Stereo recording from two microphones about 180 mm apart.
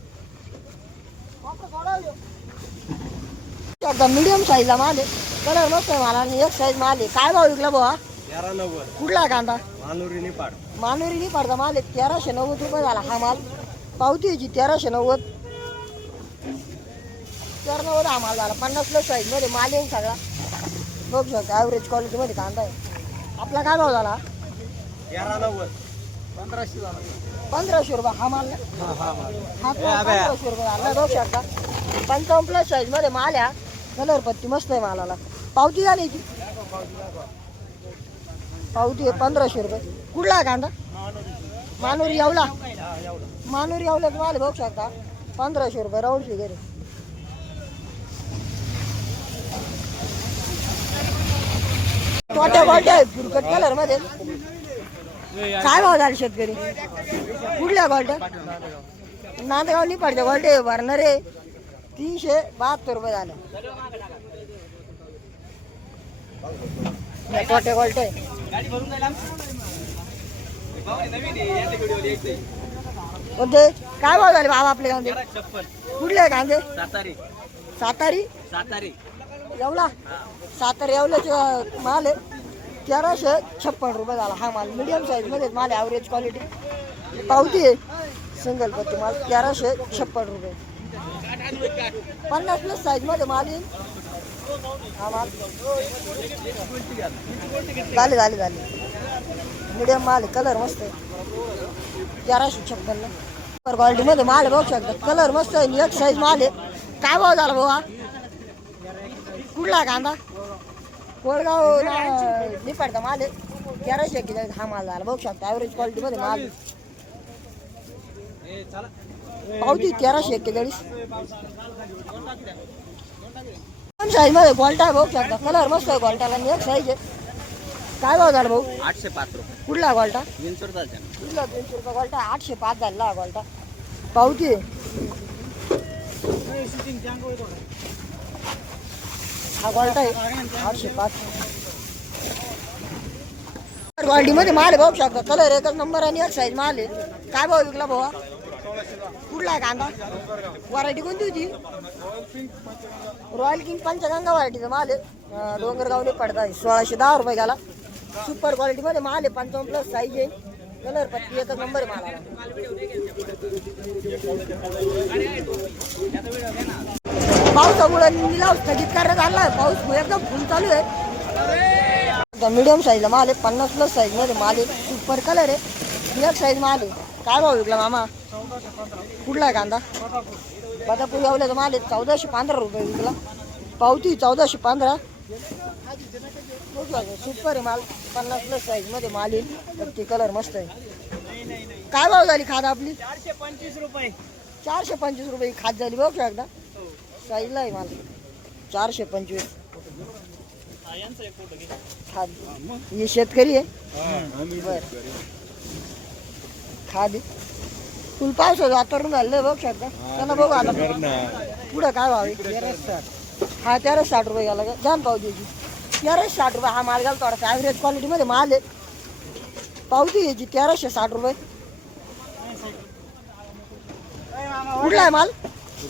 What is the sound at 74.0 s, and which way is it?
Speech, 5° right (ahead or behind).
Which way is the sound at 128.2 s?
10° right (ahead or behind).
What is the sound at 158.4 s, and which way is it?
Speech, 5° left (ahead or behind).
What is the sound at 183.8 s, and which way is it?
Speech, 5° right (ahead or behind).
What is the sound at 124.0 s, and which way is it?
Speech, centre (ahead or behind).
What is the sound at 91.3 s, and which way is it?
Speech, 60° right (ahead or behind).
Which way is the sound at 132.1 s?
5° left (ahead or behind).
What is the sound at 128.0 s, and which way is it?
Speech, 25° right (ahead or behind).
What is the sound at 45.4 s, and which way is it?
Speech, centre (ahead or behind).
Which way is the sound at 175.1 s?
Centre (ahead or behind).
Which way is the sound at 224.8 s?
5° left (ahead or behind).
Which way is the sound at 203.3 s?
5° right (ahead or behind).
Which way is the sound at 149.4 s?
Centre (ahead or behind).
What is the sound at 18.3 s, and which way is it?
Speech, 10° left (ahead or behind).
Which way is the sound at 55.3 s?
25° right (ahead or behind).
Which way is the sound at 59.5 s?
5° right (ahead or behind).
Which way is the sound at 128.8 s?
20° right (ahead or behind).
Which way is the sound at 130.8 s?
35° right (ahead or behind).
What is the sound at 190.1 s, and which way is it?
Speech, centre (ahead or behind).